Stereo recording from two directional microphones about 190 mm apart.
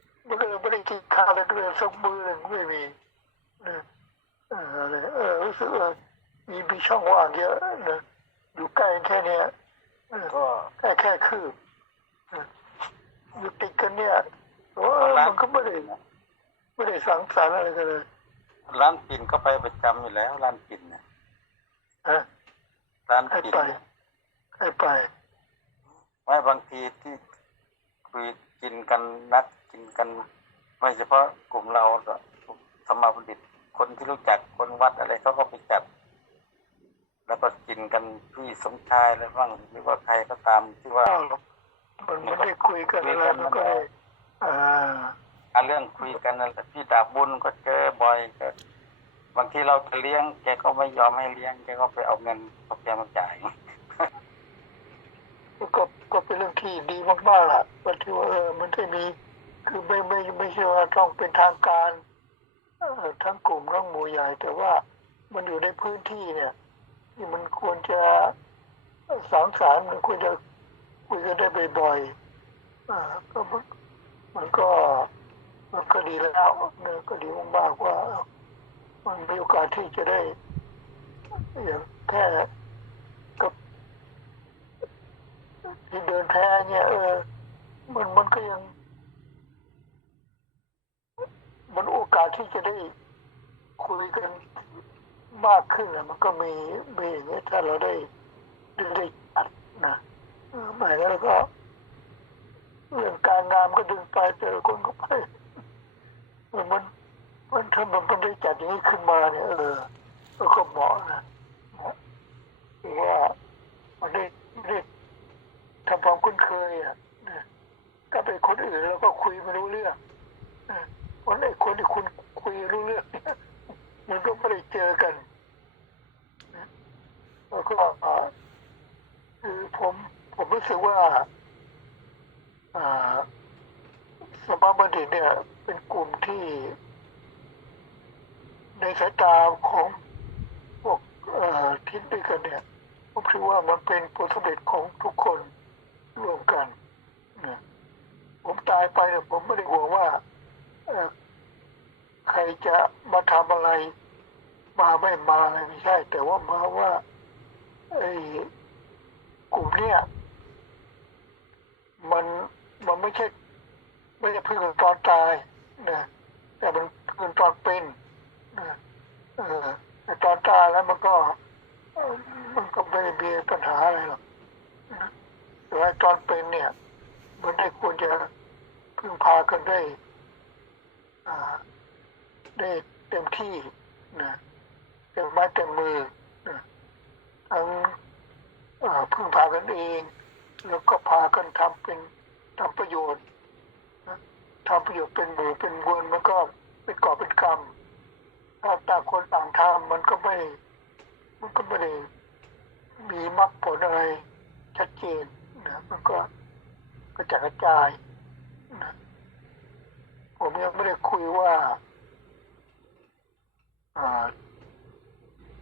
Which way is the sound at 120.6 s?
35° left (ahead or behind).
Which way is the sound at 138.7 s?
35° left (ahead or behind).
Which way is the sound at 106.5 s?
35° left (ahead or behind).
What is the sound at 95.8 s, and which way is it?
Speech, 35° left (ahead or behind).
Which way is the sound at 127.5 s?
40° left (ahead or behind).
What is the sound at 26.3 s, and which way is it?
Speech, 40° left (ahead or behind).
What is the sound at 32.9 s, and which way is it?
Speech, 30° left (ahead or behind).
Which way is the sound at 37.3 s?
35° left (ahead or behind).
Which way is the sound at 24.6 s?
35° left (ahead or behind).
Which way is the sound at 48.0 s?
35° left (ahead or behind).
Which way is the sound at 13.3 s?
35° left (ahead or behind).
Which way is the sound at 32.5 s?
30° left (ahead or behind).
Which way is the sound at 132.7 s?
35° left (ahead or behind).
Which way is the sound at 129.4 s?
40° left (ahead or behind).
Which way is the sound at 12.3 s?
35° left (ahead or behind).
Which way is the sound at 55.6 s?
35° left (ahead or behind).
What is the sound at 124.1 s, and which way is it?
Radio, 40° left (ahead or behind).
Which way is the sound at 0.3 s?
35° left (ahead or behind).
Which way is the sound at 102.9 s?
35° left (ahead or behind).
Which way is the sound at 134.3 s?
35° left (ahead or behind).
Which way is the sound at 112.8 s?
40° left (ahead or behind).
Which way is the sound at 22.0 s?
35° left (ahead or behind).